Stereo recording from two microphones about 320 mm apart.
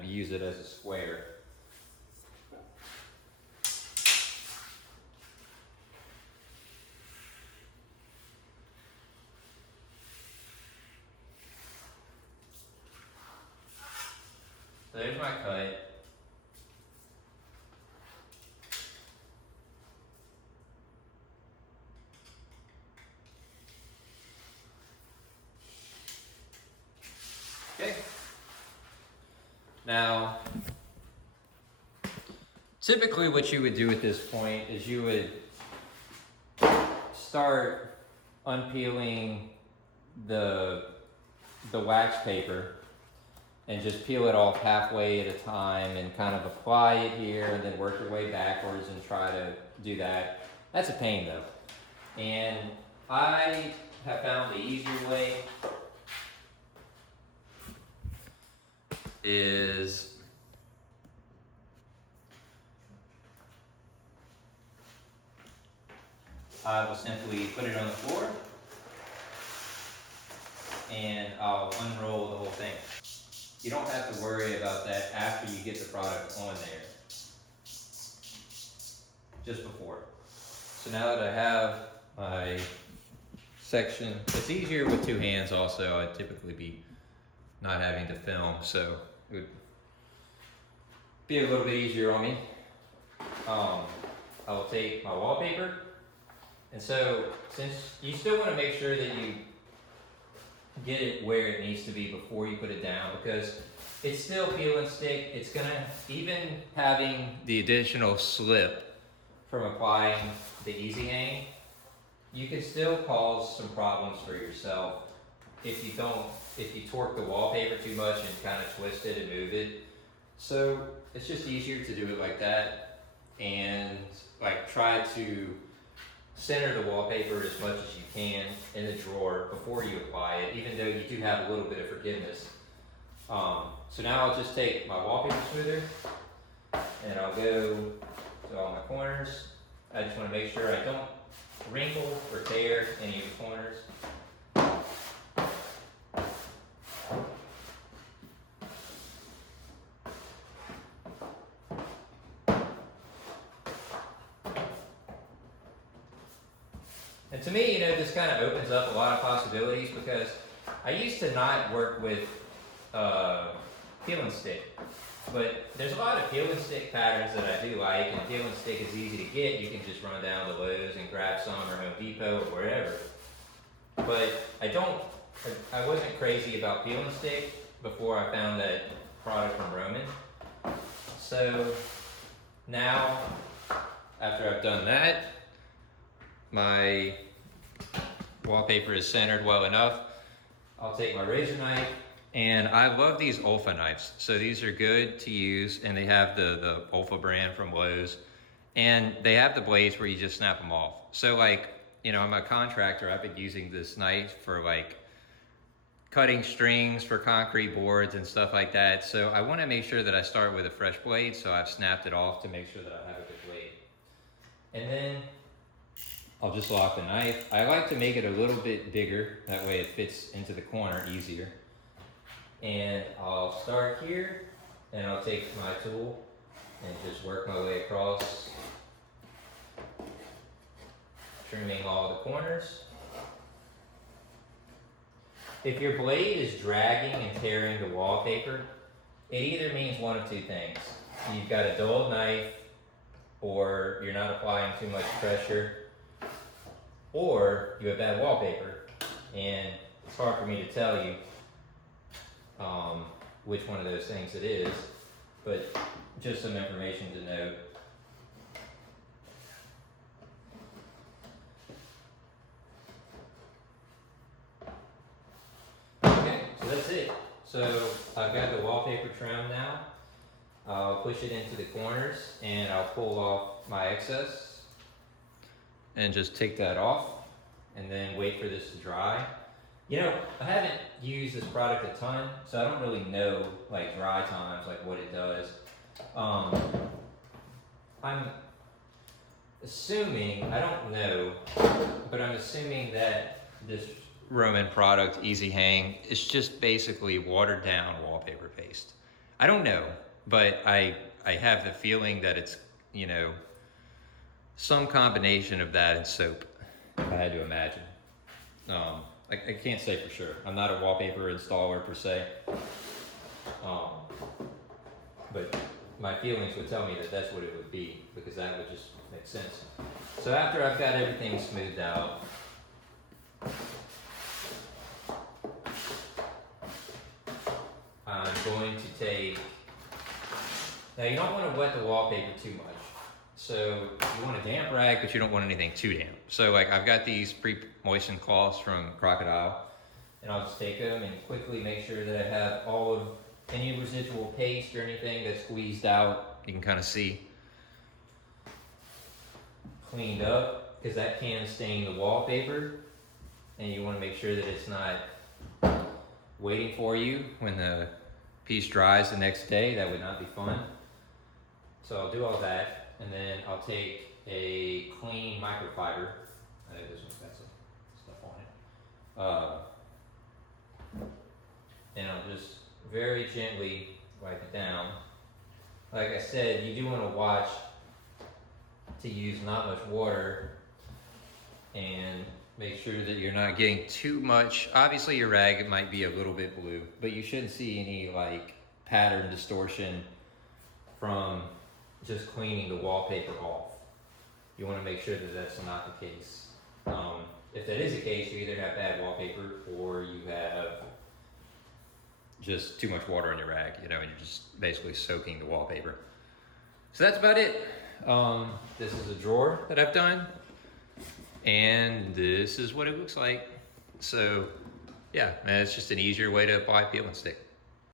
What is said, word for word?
use it as a square. So there's my cut. Okay. Now, typically what you would do at this point is you would start unpeeling the, the wax paper and just peel it off halfway at a time and kind of apply it here and then work your way backwards and try to do that. That's a pain though. And I have found the easier way is I will simply put it on the floor and I'll unroll the whole thing. You don't have to worry about that after you get the product on there, just before. So now that I have my section, it's easier with two hands also. I'd typically be not having to film, so it would be a little bit easier on me. Um, I will take my wallpaper, and so since you still want to make sure that you get it where it needs to be before you put it down, because it's still peel and stick. It's gonna, even having the additional slip from applying the Easy Hang, you can still cause some problems for yourself if you don't, if you torque the wallpaper too much and kind of twist it and move it. So it's just easier to do it like that and like try to center the wallpaper as much as you can in the drawer before you apply it, even though you do have a little bit of forgiveness. Um, so now I'll just take my wallpaper smoother and I'll go to all my corners. I just want to make sure I don't wrinkle or tear any of the corners. And to me, you know, this kind of opens up a lot of possibilities because I used to not work with uh, peel and stick, but there's a lot of peel and stick patterns that I do like, and peel and stick is easy to get. You can just run down to Lowe's and grab some, or Home Depot, or wherever. But I don't, I wasn't crazy about peel and stick before I found that product from Roman. So now, after I've done that, my wallpaper is centered well enough. I'll take my razor knife, and I love these Olfa knives. So these are good to use, and they have the, the Olfa brand from Lowe's, and they have the blades where you just snap them off. So like, you know, I'm a contractor, I've been using this knife for like cutting strings for concrete boards and stuff like that. So I wanna make sure that I start with a fresh blade, so I've snapped it off to make sure that I have a good blade. And then I'll just lock the knife. I like to make it a little bit bigger, that way it fits into the corner easier. And I'll start here, and I'll take my tool and just work my way across, trimming all the corners. If your blade is dragging and tearing the wallpaper, it either means one of two things. You've got a dull knife, or you're not applying too much pressure, or you have bad wallpaper. And it's hard for me to tell you um, which one of those things it is, but just some information to note. Okay, so that's it. So I've got the wallpaper trimmed now. I'll push it into the corners and I'll pull off my excess and just take that off and then wait for this to dry. You know, I haven't used this product a ton, so I don't really know like dry times, like what it does. Um, I'm assuming, I don't know, but I'm assuming that this Roman product, Easy Hang, is just basically watered down wallpaper paste. I don't know, but I I have the feeling that it's, you know, some combination of that and soap, if I had to imagine. Um, I, I can't say for sure. I'm not a wallpaper installer per se, um, but my feelings would tell me that that's what it would be, because that would just make sense. So after I've got everything smoothed out, I'm going to take, now you don't want to wet the wallpaper too much. So you want a damp rag, but you don't want anything too damp. So like I've got these pre-moistened cloths from Crocodile, and I'll just take them and quickly make sure that I have all of any residual paste or anything that's squeezed out, you can kind of see, cleaned up, because that can stain the wallpaper, and you want to make sure that it's not waiting for you when the piece dries the next day. That would not be fun. So I'll do all that. And then I'll take a clean microfiber. I think this one's got some stuff on it. Uh, and I'll just very gently wipe it down. Like I said, you do want to watch to use not much water and make sure that you're not getting too much. Obviously your rag might be a little bit blue, but you shouldn't see any like pattern distortion from just cleaning the wallpaper off. You want to make sure that that's not the case. Um, if that is the case, you either have bad wallpaper or you have just too much water in your rag, you know, and you're just basically soaking the wallpaper. So that's about it. Um, this is a drawer that I've done, and this is what it looks like. So yeah, man, it's just an easier way to apply peel and stick.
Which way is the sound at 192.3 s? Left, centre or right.
Left.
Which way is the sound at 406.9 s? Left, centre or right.
Left.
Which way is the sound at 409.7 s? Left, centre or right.
Left.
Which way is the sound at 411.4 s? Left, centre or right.
Left.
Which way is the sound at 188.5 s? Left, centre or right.
Left.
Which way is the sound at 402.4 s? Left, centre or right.
Left.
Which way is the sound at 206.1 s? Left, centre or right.
Left.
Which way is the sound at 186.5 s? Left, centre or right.
Left.